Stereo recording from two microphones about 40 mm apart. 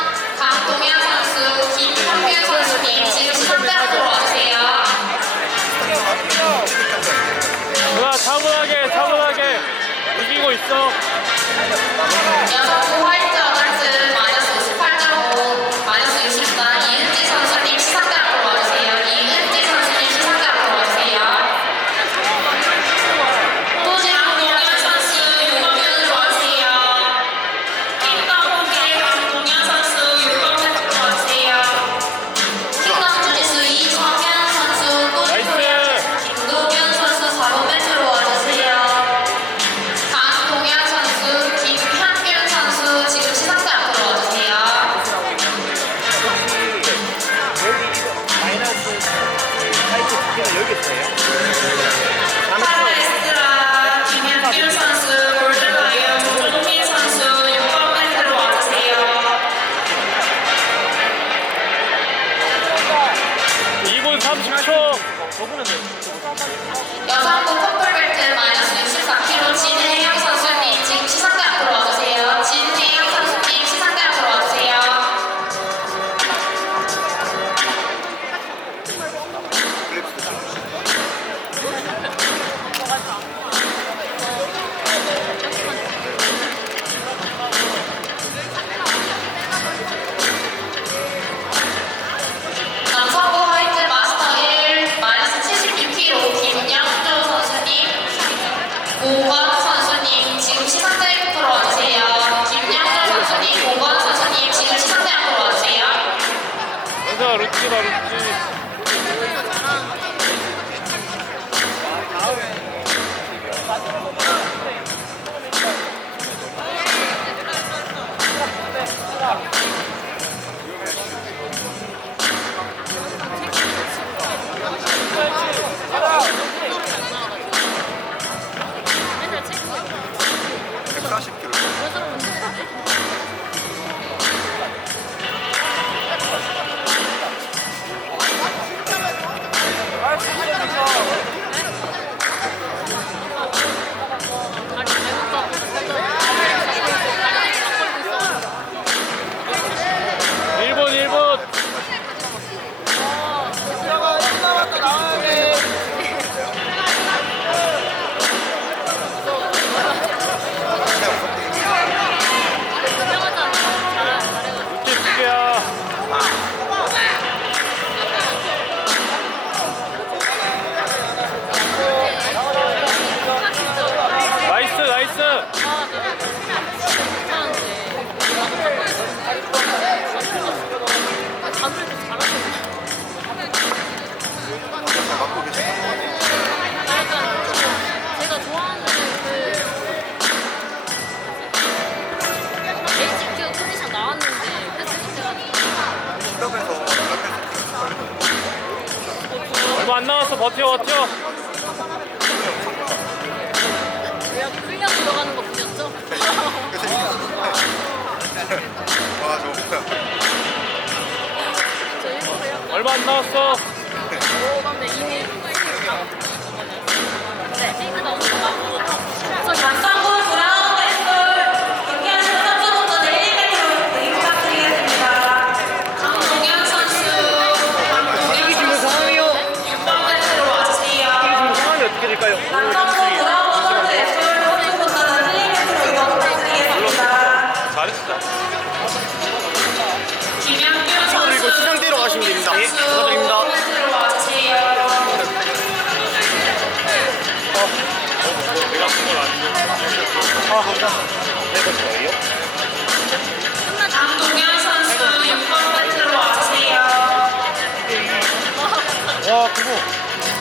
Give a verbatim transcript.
강동현 선수, 김성현 선수님 지금 시상자로 와주세요. 누나 차분하게 차분하게 이기고 있어. 여성부 화이트 어덜트 마이너스 오십팔 점 오, 마이너스 육십 사 이은지 선수님 시상자로 와주세요. 이은지 선수님 시상자로 와주세요. 강동현 선수 육 번으로 와주세요. 킹덤호계 강동현 선수 육 번으로 와주세요. 킹덤 주짓수 이성현 선수 또리코리아 김동현 선수 사 번 매트로 와주세요. 강동현 선수, 김현균 선수 지금 시상자 앞으로 와주세요. 팔레스트라 김현균 선수, 골드라이언 조종민 선수 육 번 매트로 와주세요. 이 분 삼십 초. 여성부 퍼플벨트 마이너스 육십사 킬로그램 진혜영 선수님 지금 시상자 앞으로 와주세요. 진혜영 선수님 시상자 앞으로 와주세요. 남성부 화이트 마스터 일 마이너스 칠십육 킬로그램 김양조 선수님, 고건 선수님 지금 시상자 앞으로 와주세요. 김양조 선수님, 고건 선수님 지금 시상자 앞으로 와주세요. 연사 루치다 루치. 백사십 킬로그램. 일 분 일 분. 나이스 나이스. 제가 좋아하는 그 에이치큐 컨디션 나왔는데 얼마 안 남았어. 버텨 버텨. 훈련 들어가는 거 보셨죠? 와 저거 뭐야? 얼마 안 남았어. 오 근데 이미 네 페이크 나오는 거 박성구 브라운 댄스 김현수 선수부터 내일 매트로 대기 부탁드리겠습니다. 강동현 선수, 강동현 선수 육 번 매트로 와주세요. 지금 상황이 어떻게 될까요? 박성구 브라운 댄스 선수부터 내일 매트로 이동 부탁드리겠습니다. 잘했어. 김현균 선수 그리고 시상대로 가시면 됩니다. 예, 감사드립니다. 내가 쓴걸 아니면 아 감사합니다. 내가 저예요? 강동현 선수 육 번 매트로 와주세요. 와 그거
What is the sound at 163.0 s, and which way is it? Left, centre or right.
Music, centre.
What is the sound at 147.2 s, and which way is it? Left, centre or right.
Chatter, centre.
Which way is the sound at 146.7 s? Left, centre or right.
Centre.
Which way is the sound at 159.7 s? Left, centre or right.
Centre.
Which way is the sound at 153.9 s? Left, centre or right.
Right.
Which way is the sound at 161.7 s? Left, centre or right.
Centre.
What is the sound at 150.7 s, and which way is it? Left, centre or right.
Music, left.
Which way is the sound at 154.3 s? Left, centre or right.
Right.